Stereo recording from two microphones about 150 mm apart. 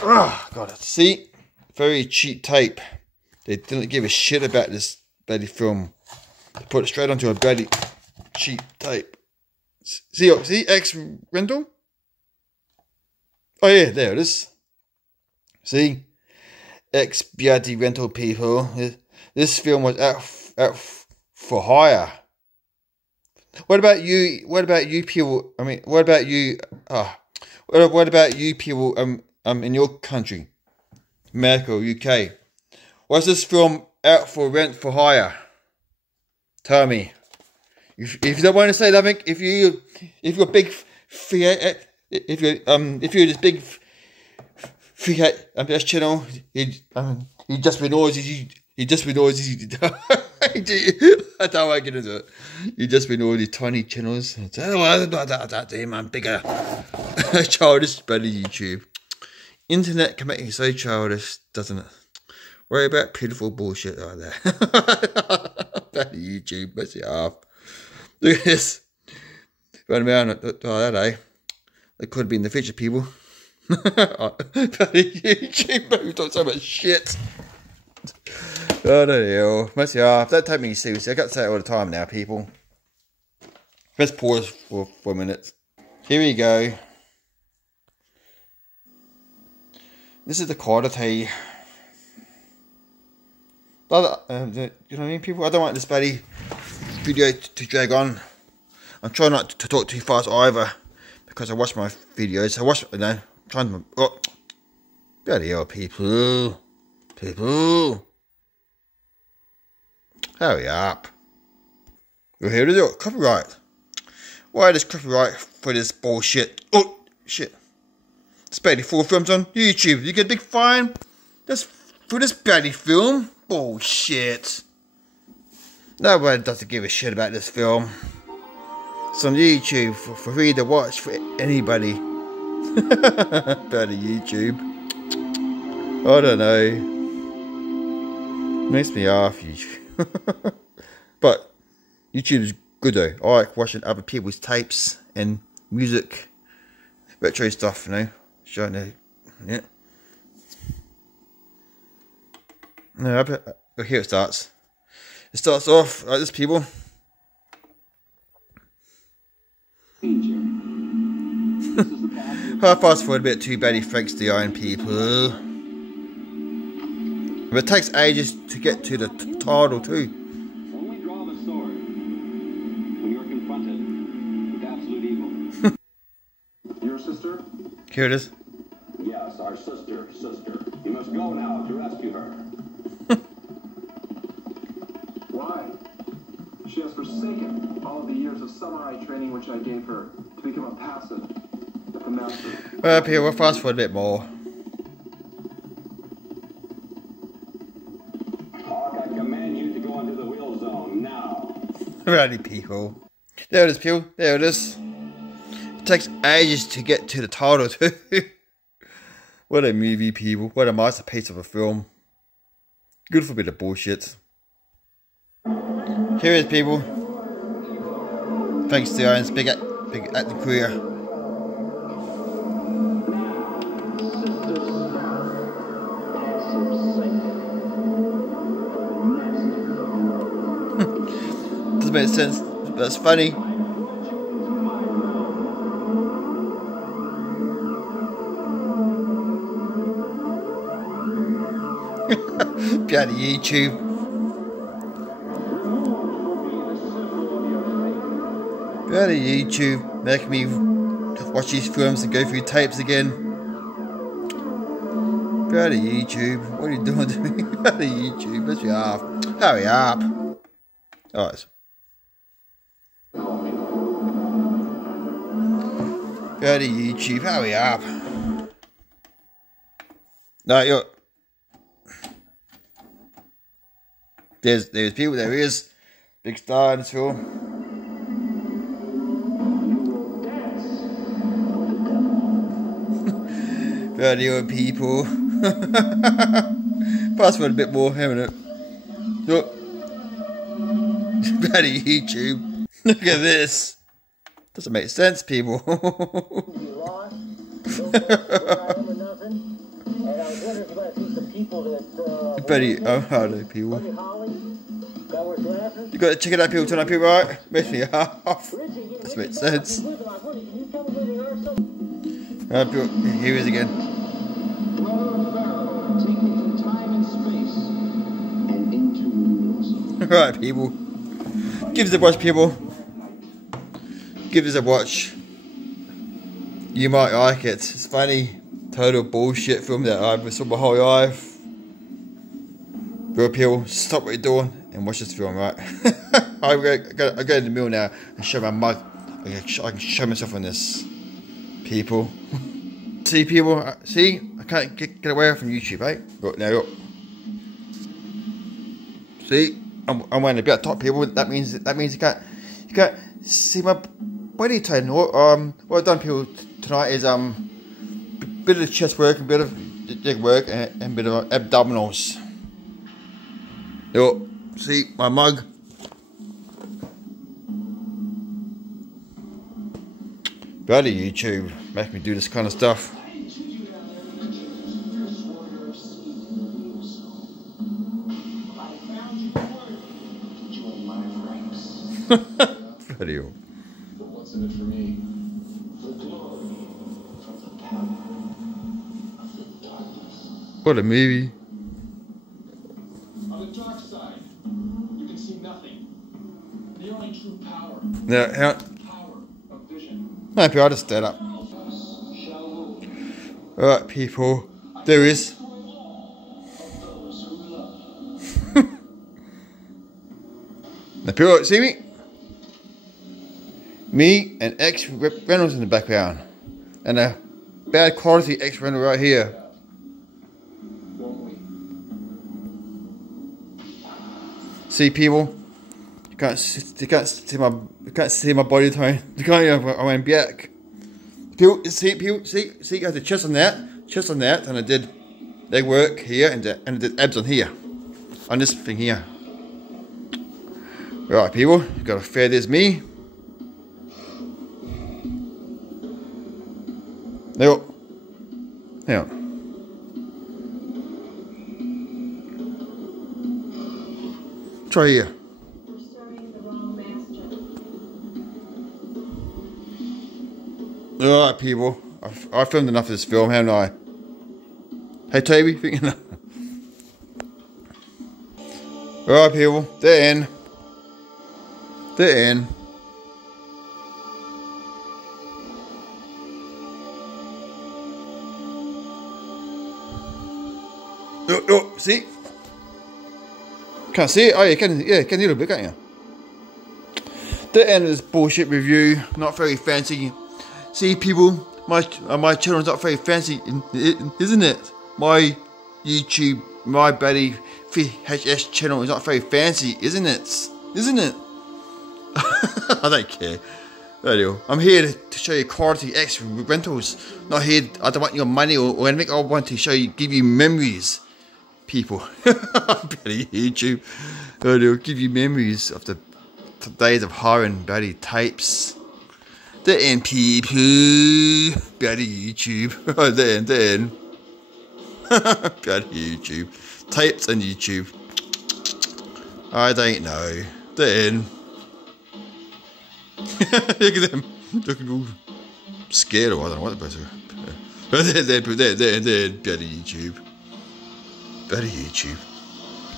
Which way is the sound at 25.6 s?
5° right (ahead or behind).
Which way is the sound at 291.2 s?
5° left (ahead or behind).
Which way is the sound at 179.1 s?
25° left (ahead or behind).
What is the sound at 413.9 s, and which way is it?
A man's voice, 5° right (ahead or behind).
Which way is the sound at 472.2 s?
25° right (ahead or behind).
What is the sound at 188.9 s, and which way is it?
A man's voice, 25° left (ahead or behind).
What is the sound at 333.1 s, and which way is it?
Speech, centre (ahead or behind).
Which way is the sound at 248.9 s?
Centre (ahead or behind).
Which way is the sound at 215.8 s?
5° left (ahead or behind).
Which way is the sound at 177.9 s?
5° left (ahead or behind).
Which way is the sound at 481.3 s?
20° right (ahead or behind).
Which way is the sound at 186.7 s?
25° left (ahead or behind).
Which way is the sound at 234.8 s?
30° left (ahead or behind).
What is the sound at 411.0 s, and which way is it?
Speech, centre (ahead or behind).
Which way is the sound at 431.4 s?
20° left (ahead or behind).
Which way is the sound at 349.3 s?
15° right (ahead or behind).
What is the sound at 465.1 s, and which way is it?
Speech, 5° right (ahead or behind).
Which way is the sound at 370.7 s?
Centre (ahead or behind).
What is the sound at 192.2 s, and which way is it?
Speech, 5° left (ahead or behind).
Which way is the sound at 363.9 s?
Centre (ahead or behind).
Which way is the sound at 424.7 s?
10° right (ahead or behind).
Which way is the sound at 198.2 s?
25° left (ahead or behind).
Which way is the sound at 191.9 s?
25° left (ahead or behind).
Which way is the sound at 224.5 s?
35° left (ahead or behind).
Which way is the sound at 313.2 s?
Centre (ahead or behind).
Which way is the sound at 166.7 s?
10° left (ahead or behind).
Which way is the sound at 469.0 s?
Centre (ahead or behind).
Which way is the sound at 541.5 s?
5° right (ahead or behind).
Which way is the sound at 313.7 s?
35° left (ahead or behind).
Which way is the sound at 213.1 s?
15° left (ahead or behind).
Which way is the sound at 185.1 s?
25° left (ahead or behind).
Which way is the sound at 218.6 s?
Centre (ahead or behind).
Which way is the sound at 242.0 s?
Centre (ahead or behind).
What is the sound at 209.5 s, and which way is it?
Speech, 15° left (ahead or behind).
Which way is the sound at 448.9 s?
10° right (ahead or behind).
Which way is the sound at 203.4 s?
15° left (ahead or behind).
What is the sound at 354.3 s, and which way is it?
Speech, 10° left (ahead or behind).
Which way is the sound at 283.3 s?
Centre (ahead or behind).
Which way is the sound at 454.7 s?
30° right (ahead or behind).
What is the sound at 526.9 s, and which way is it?
Typing, centre (ahead or behind).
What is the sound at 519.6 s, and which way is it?
Mantra, centre (ahead or behind).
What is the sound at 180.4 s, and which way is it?
Television, 25° left (ahead or behind).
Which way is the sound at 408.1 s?
Centre (ahead or behind).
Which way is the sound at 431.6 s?
5° right (ahead or behind).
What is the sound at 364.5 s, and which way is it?
Speech, 20° right (ahead or behind).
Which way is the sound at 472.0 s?
10° right (ahead or behind).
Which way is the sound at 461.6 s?
15° right (ahead or behind).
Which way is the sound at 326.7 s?
5° left (ahead or behind).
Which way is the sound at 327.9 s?
20° left (ahead or behind).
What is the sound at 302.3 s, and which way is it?
Speech, centre (ahead or behind).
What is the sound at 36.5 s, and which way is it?
A man's voice, 5° right (ahead or behind).